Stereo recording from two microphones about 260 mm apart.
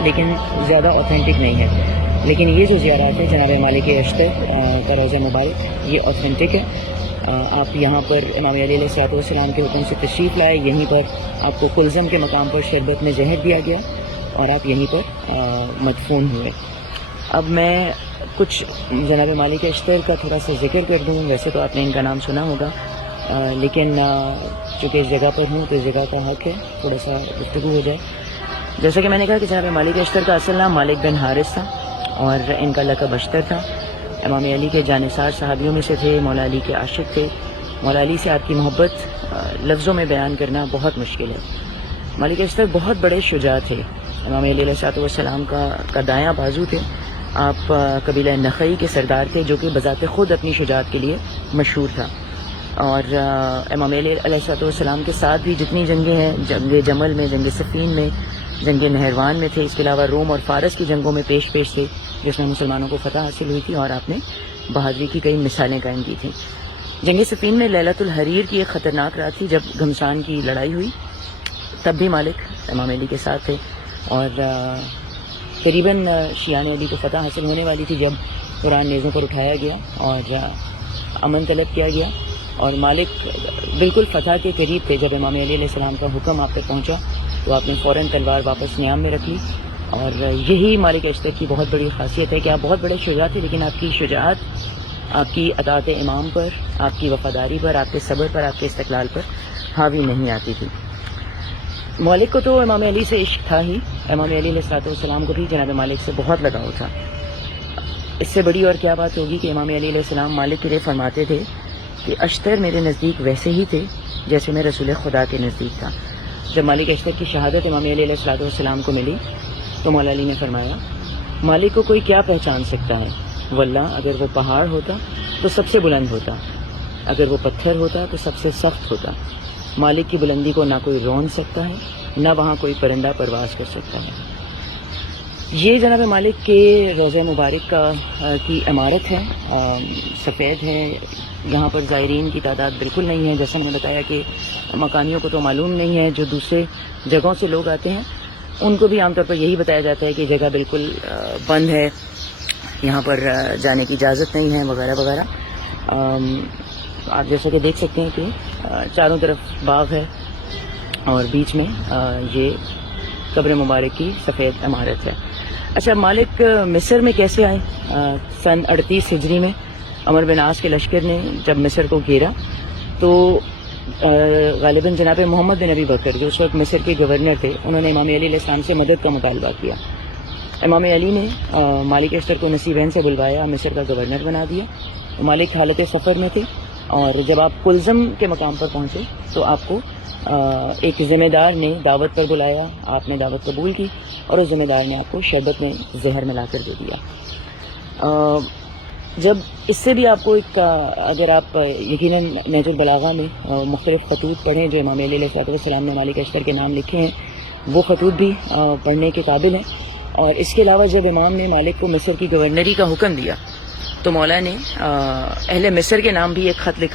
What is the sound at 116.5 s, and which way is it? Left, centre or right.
Speech, right.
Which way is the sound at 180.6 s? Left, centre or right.
Right.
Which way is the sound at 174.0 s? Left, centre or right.
Right.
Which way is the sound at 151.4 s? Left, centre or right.
Centre.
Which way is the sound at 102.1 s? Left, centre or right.
Right.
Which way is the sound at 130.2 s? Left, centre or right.
Right.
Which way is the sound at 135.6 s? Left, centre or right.
Right.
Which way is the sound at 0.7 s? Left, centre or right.
Right.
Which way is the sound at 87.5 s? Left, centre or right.
Right.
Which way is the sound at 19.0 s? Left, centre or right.
Right.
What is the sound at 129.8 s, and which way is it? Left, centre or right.
Speech, right.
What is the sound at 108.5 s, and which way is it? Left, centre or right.
Speech, centre.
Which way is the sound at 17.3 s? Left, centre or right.
Right.